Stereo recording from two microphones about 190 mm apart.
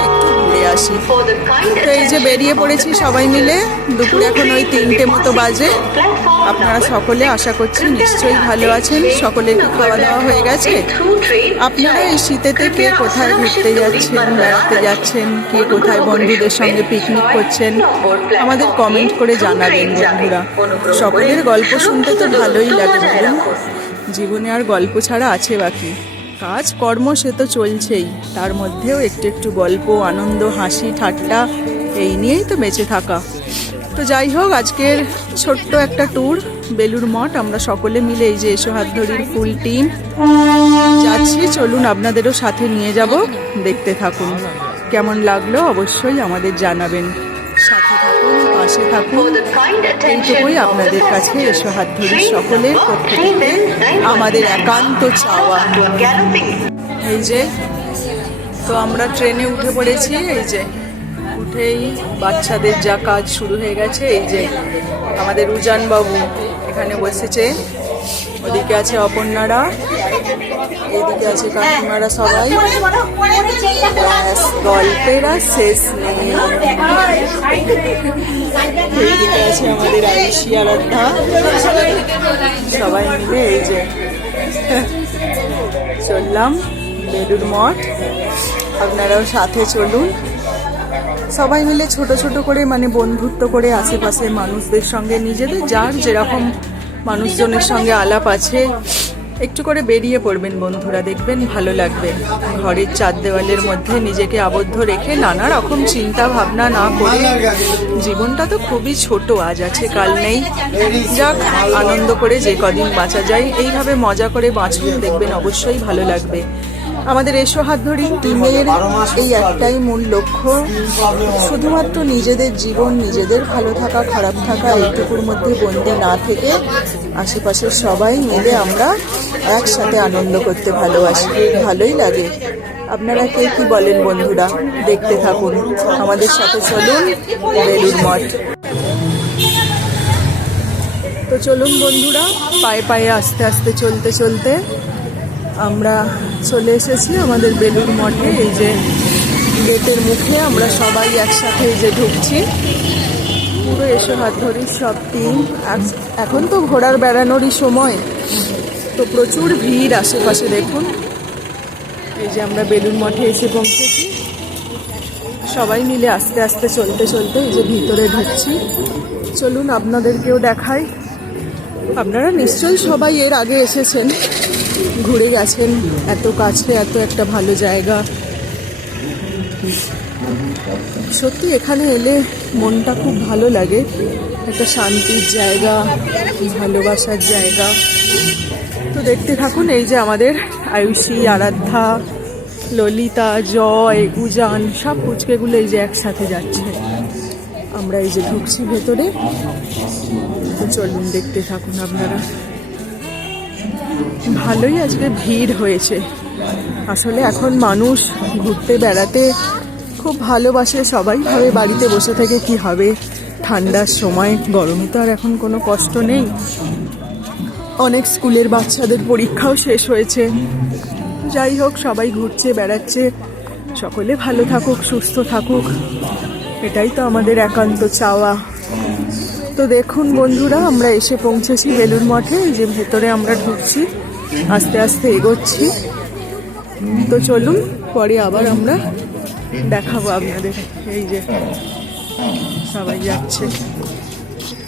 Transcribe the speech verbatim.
একটু ঘুরে আসি। তো এই যে বেরিয়ে পড়েছি সবাই মিলে, দুপুরে এখন ওই তিনটে মতো বাজে। আপনারা সকলে আশা করছি নিশ্চয়ই ভালো আছেন, সকলের খাওয়া দাওয়া হয়ে গেছে। আপনারা এই শীতেতে কে কোথায় ঘুরতে যাচ্ছেন, বেড়াতে যাচ্ছেন, কে কোথায় বন্ধুদের সঙ্গে পিকনিক করছেন, আমাদের কমেন্ট করে জানাবেন বন্ধুরা। সকলের গল্প শুনতে তো ভালোই লাগে, বলুন জীবনে আর গল্প ছাড়া আছে বাকি? কাজ কর্ম সে তো চলছেই, তার মধ্যেও একটু একটু গল্প, আনন্দ, হাসি ঠাট্টা এই নিয়েই তো বেঁচে থাকা। তো যাই হোক, আজকের ছোট্ট একটা ট্যুর বেলুড় মঠ। আমরা সকলে মিলে এই যে এসো হাত ধরির ফুল টিম যাচ্ছি, চলুন আপনাদেরও সাথে নিয়ে যাব, দেখতে থাকুন। কেমন লাগলো অবশ্যই আমাদের জানাবেন, সাথে থাকুন, পাশে থাকুন। এইটুকুই আপনাদের কাছে এসো হাত ধরির সকলের পক্ষ থেকে আমাদের একান্ত চাওয়া। এই যে তো আমরা ট্রেনে উঠে পড়েছি, এই যে উঠেই বাচ্চাদের যা কাজ শুরু হয়ে গেছে। এই যে আমাদের উজান বাবু এখানে বসেছে, ওদিকে আছে অপর্ণারা, এদিকে আছে কাকিমারা, সবাই গল্পের আর শেষ নেই। এইদিকে আছে আমাদের আয়ুষী আরাধ্যা, সবাই মিলে এই যে চললাম বেলুড় মঠ। আপনারাও সাথে চলুন, সবাই মিলে ছোট ছোট করে মানে বন্ধুত্ব করে আশেপাশে মানুষদের সঙ্গে, নিজেদের যার যেরকম মানুষজনের সঙ্গে আলাপ আছে, একটু করে বেরিয়ে পড়বেন বন্ধুরা, দেখবেন ভালো লাগবে। ঘরের চার দেওয়ালের মধ্যে নিজেকে আবদ্ধ রেখে নানা রকম চিন্তা ভাবনা না করে, জীবনটা তো খুবই ছোট, আজ আছে কাল নেই, যাক আনন্দ করে যে কদিন বাঁচা যায় এইভাবে মজা করে বাঁচুন, দেখবেন অবশ্যই ভালো লাগবে। আমাদের এসো হাত ধরি টিমের এই একটাই মূল লক্ষ্য, শুধুমাত্র নিজেদের জীবন, নিজেদের ভালো থাকা খারাপ থাকা এইটুকুর মধ্যে বন্দী না থেকে আশেপাশের সবাই মিলে আমরা একসাথে আনন্দ করতে ভালোবাসি, ভালোই লাগে। আপনারা কে কি বলেন বন্ধুরা? দেখতে থাকুন, আমাদের সাথে চলুন বেলুড় মঠ। তো চলুন বন্ধুরা, পায়ে পায়ে আস্তে আস্তে চলতে চলতে আমরা চলে এসেছি আমাদের বেলুড় মঠে। এই যে গেটের মুখে আমরা সবাই একসাথে এই যে ঢুকছি, পুরো এসো হাত ধরি সব টিম। এখন তো ঘোরার বেড়ানোরই সময়, তো প্রচুর ভিড় আশেপাশে দেখুন। এই যে আমরা বেলুড় মঠে এসে পৌঁছেছি, সবাই মিলে আস্তে আস্তে চলতে চলতে এই যে ভিতরে ঢুকছি। চলুন আপনাদেরকেও দেখাই। আপনারা নিশ্চয়ই সবাই এর আগে এসেছেন, ঘুরে গেছেন, এত কাছে এত একটা ভালো জায়গা। সত্যি এখানে এলে মনটা খুব ভালো লাগে, একটা শান্তির জায়গা, ভালোবাসার জায়গা। তো দেখতে থাকুন, এই যে আমাদের আয়ুষী, আরাধ্যা, ললিতা, জয়, উজান সব পুচকেগুলো এই যে একসাথে যাচ্ছে। আমরা এই যে ঢুকছি ভেতরে, তো চলুন দেখতে থাকুন আপনারা। ভালোই আজকে ভিড় হয়েছে, আসলে এখন মানুষ ঘুরতে বেড়াতে খুব ভালোবাসে। সবাই ভাবে বাড়িতে বসে থেকে কি হবে, ঠান্ডার সময়, গরমে তো আর এখন কোনো কষ্ট নেই। অনেক স্কুলের বাচ্চাদের পরীক্ষাও শেষ হয়েছে। যাই হোক, সবাই ঘুরছে বেড়াচ্ছে, সকলে ভালো থাকুক, সুস্থ থাকুক, এটাই তো আমাদের একান্ত চাওয়া। তো দেখুন বন্ধুরা, আমরা এসে পৌঁছেছি বেলুড় মঠে। এই যে ভেতরে আমরা ঢুকছি, আস্তে আস্তে এগোচ্ছি। তো চলুন, পরে আবার আমরা দেখাবো আপনাদের। এই যে সবাই যাচ্ছে।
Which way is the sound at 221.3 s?
10° left (ahead or behind).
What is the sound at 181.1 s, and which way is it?
Speech, 20° left (ahead or behind).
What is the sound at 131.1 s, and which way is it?
Speech, 15° right (ahead or behind).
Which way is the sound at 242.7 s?
Centre (ahead or behind).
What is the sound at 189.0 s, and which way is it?
Speech, 10° left (ahead or behind).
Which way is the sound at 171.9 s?
10° left (ahead or behind).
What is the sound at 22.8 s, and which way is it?
A woman's voice, 60° right (ahead or behind).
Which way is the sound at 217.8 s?
20° left (ahead or behind).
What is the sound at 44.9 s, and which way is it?
Speech, 5° right (ahead or behind).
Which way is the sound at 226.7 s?
10° left (ahead or behind).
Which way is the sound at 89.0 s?
20° right (ahead or behind).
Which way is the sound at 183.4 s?
20° left (ahead or behind).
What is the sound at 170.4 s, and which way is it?
Speech, 15° left (ahead or behind).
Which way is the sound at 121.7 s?
15° right (ahead or behind).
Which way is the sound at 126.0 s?
20° right (ahead or behind).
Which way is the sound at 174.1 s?
50° right (ahead or behind).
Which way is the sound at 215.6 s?
10° left (ahead or behind).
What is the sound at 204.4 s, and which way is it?
A woman's voice, 10° left (ahead or behind).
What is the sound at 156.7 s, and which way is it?
Speech, 15° left (ahead or behind).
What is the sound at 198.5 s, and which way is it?
Speech, 25° left (ahead or behind).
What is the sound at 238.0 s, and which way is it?
Speech, 35° left (ahead or behind).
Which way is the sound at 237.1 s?
10° left (ahead or behind).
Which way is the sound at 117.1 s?
Centre (ahead or behind).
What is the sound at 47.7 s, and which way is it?
A woman's voice, 50° right (ahead or behind).